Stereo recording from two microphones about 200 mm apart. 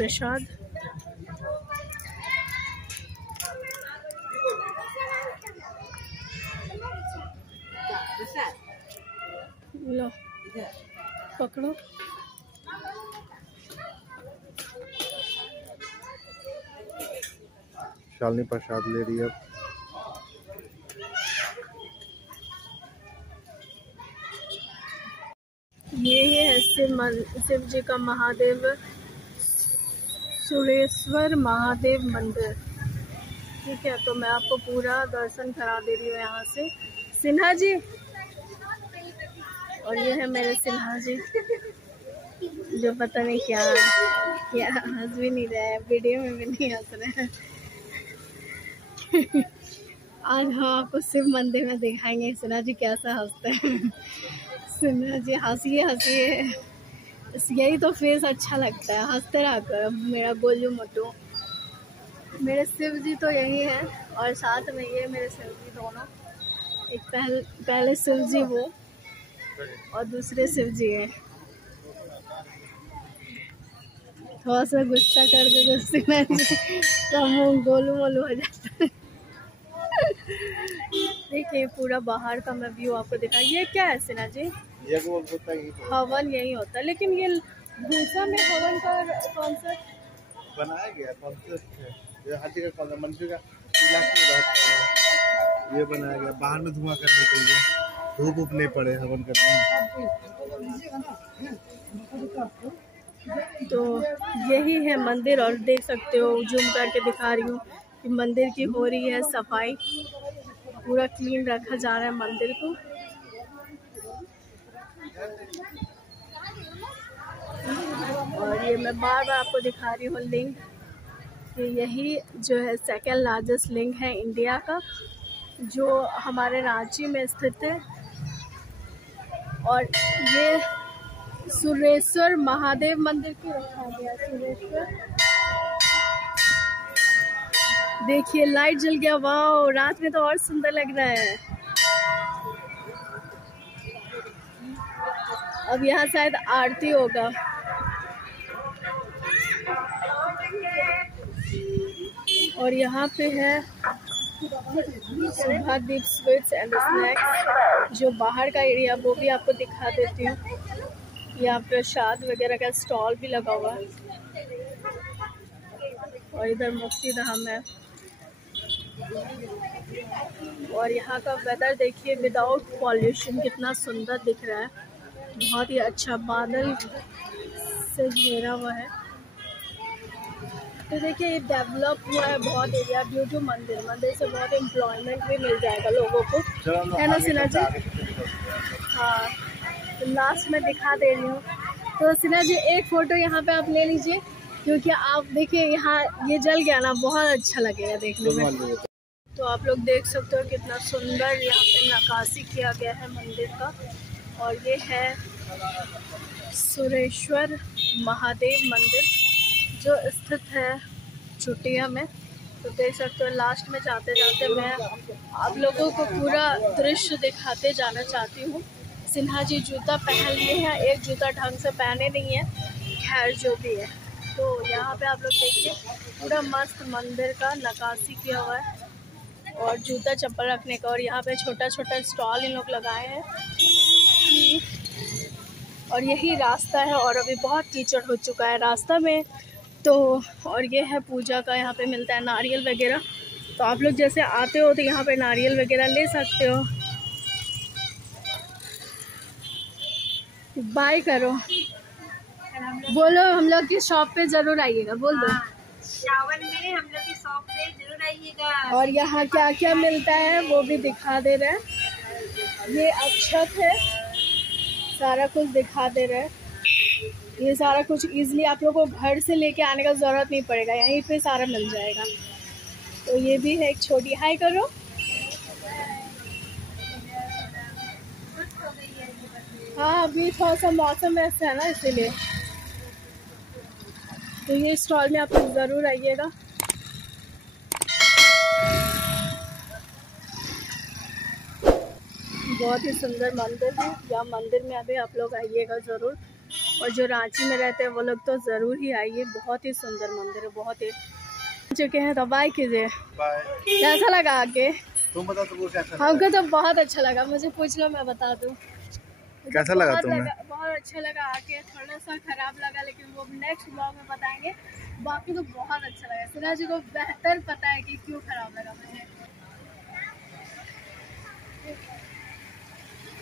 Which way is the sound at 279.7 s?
20° right (ahead or behind).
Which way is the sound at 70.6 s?
30° right (ahead or behind).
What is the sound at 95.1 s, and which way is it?
Bell, 45° right (ahead or behind).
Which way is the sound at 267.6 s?
10° right (ahead or behind).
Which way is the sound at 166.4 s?
5° right (ahead or behind).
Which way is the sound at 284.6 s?
25° right (ahead or behind).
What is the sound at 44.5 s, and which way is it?
Speech, 10° right (ahead or behind).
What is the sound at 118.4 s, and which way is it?
Speech, 5° right (ahead or behind).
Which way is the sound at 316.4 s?
10° right (ahead or behind).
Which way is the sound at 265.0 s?
10° right (ahead or behind).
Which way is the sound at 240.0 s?
5° left (ahead or behind).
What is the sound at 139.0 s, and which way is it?
Speech, centre (ahead or behind).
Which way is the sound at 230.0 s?
5° right (ahead or behind).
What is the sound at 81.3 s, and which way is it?
Speech, 10° right (ahead or behind).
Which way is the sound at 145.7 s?
Centre (ahead or behind).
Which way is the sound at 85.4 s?
15° right (ahead or behind).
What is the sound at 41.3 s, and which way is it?
Speech, 55° right (ahead or behind).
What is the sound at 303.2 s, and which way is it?
Speech, centre (ahead or behind).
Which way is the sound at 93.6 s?
65° right (ahead or behind).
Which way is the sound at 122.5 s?
5° right (ahead or behind).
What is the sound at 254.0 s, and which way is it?
A woman's voice, 10° right (ahead or behind).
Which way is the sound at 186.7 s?
10° right (ahead or behind).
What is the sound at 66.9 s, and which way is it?
A woman's voice, 25° right (ahead or behind).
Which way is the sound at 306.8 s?
55° right (ahead or behind).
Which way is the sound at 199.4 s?
5° right (ahead or behind).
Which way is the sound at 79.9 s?
5° right (ahead or behind).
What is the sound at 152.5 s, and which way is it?
Speech, 5° right (ahead or behind).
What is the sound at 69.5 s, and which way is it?
Speech, 15° right (ahead or behind).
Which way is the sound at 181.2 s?
15° left (ahead or behind).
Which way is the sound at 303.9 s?
15° right (ahead or behind).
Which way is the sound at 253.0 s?
15° right (ahead or behind).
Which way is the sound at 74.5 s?
5° right (ahead or behind).